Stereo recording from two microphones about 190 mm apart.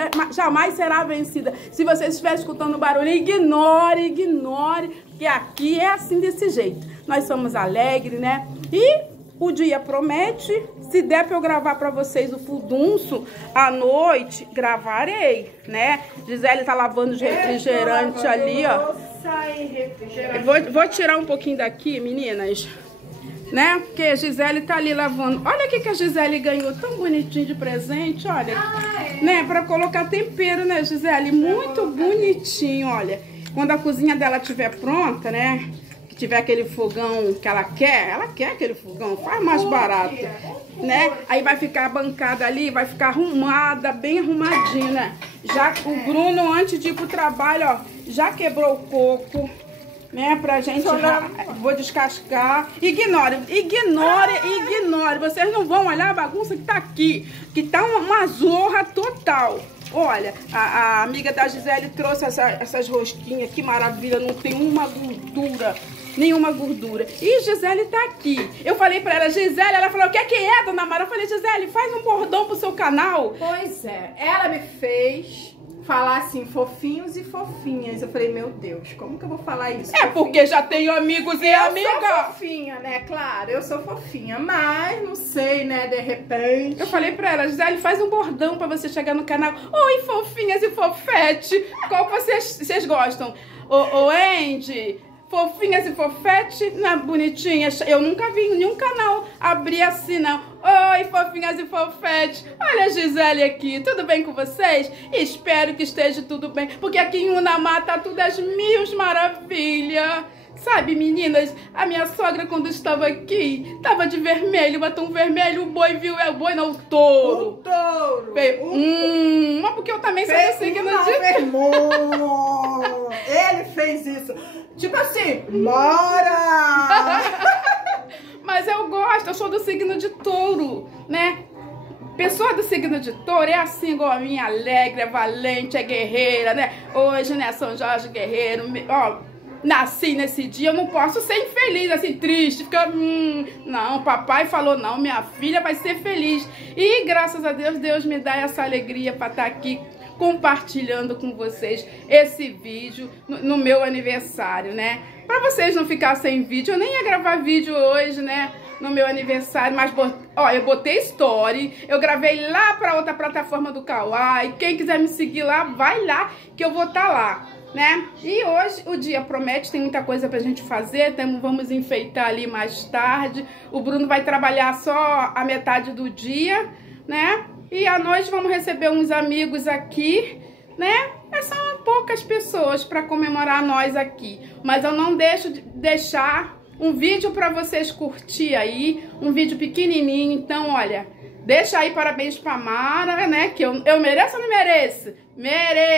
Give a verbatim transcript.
jamais será vencida. Se você estiver escutando barulho, ignore, ignore, que aqui é assim desse jeito. Nós somos alegres, né? E o dia promete. Se der para eu gravar para vocês o furdunço à noite, gravarei, né? Gisele tá lavando os refrigerantes ali, ó. Vou, vou tirar um pouquinho daqui, meninas, né? Porque a Gisele tá ali lavando. Olha o que, que a Gisele ganhou, tão bonitinho de presente, olha. Ah, é. Né? Pra colocar tempero, né, Gisele? Muito bonitinho, olha. Quando a cozinha dela estiver pronta, né? Que tiver aquele fogão que ela quer, ela quer aquele fogão, faz mais barato, né? Aí vai ficar a bancada ali, vai ficar arrumada, bem arrumadinha, né? Já o Bruno, antes de ir pro trabalho, ó, já quebrou o coco, né, pra gente, vou descascar. Ignore, ignore, ignore. Vocês não vão olhar a bagunça que tá aqui, que tá uma, uma zorra total. Olha, a, a amiga da Gisele trouxe essa, essas rosquinhas, que maravilha, não tem uma gordura, nenhuma gordura. E Gisele tá aqui. Eu falei pra ela, Gisele, ela falou, o que é que é, dona Mara? Eu falei, Gisele, faz um bordão pro seu canal. Pois é, ela me fez falar assim, fofinhos e fofinhas. Eu falei, meu Deus, como que eu vou falar isso? É fofinho? Porque já tenho amigos e eu amiga. Eu sou fofinha, né? Claro, eu sou fofinha, mas não sei, né? De repente. Eu falei pra ela, Gisele, faz um bordão pra você chegar no canal. Oi, fofinhas e fofete. Qual que vocês, vocês gostam? Ô, ô, Andy, fofinhas e fofete, né? Bonitinha. Eu nunca vi nenhum canal abrir assim, não. Oi, fofinhas e fofete. Olha a Gisele aqui. Tudo bem com vocês? Espero que esteja tudo bem. Porque aqui em Unamá tá tudo às mil maravilhas. Sabe, meninas, a minha sogra quando estava aqui, tava de vermelho, batom vermelho, o boi viu, é o boi não, o touro. O touro. Veio, o hum, mas porque eu também sou da signo de... Ele fez isso. Tipo assim, Mora! Mas eu gosto, eu sou do signo de touro, né? Pessoa do signo de touro é assim igual a minha, alegre, é valente, é guerreira, né? Hoje, né, São Jorge Guerreiro, ó, nasci nesse dia, eu não posso ser infeliz, assim, triste, ficar, hum, não, papai falou, não, minha filha vai ser feliz. E graças a Deus, Deus me dá essa alegria para estar aqui compartilhando com vocês esse vídeo no, no meu aniversário, né? Pra vocês não ficarem sem vídeo, eu nem ia gravar vídeo hoje, né? No meu aniversário, mas, ó, eu botei story, eu gravei lá pra outra plataforma do Kawaii. Quem quiser me seguir lá, vai lá, que eu vou estar lá, né? E hoje o dia promete, tem muita coisa pra gente fazer, temos, vamos enfeitar ali mais tarde. O Bruno vai trabalhar só a metade do dia, né? E à noite vamos receber uns amigos aqui, né? São poucas pessoas para comemorar nós aqui. Mas eu não deixo de deixar um vídeo para vocês curtir aí, um vídeo pequenininho. Então, olha, deixa aí parabéns pra Mara, né? Que eu, eu mereço ou não mereço? Mereço!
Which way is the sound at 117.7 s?
25° left (ahead or behind).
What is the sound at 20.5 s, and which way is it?
A woman's voice, 5° left (ahead or behind).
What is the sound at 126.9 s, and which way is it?
A woman's voice, centre (ahead or behind).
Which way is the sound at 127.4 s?
20° left (ahead or behind).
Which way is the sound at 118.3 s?
Centre (ahead or behind).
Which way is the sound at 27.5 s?
10° right (ahead or behind).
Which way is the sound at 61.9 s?
20° right (ahead or behind).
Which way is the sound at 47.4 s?
15° right (ahead or behind).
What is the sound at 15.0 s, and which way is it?
A woman's voice, 5° left (ahead or behind).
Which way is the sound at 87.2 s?
Centre (ahead or behind).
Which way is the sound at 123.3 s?
15° left (ahead or behind).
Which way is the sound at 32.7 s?
10° right (ahead or behind).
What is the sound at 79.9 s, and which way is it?
A woman's voice, centre (ahead or behind).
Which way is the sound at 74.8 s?
20° left (ahead or behind).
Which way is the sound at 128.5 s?
Centre (ahead or behind).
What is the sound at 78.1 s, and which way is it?
A woman's voice, 15° left (ahead or behind).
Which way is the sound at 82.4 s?
15° left (ahead or behind).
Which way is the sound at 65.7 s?
10° right (ahead or behind).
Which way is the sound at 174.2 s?
5° left (ahead or behind).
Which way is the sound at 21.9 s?
Centre (ahead or behind).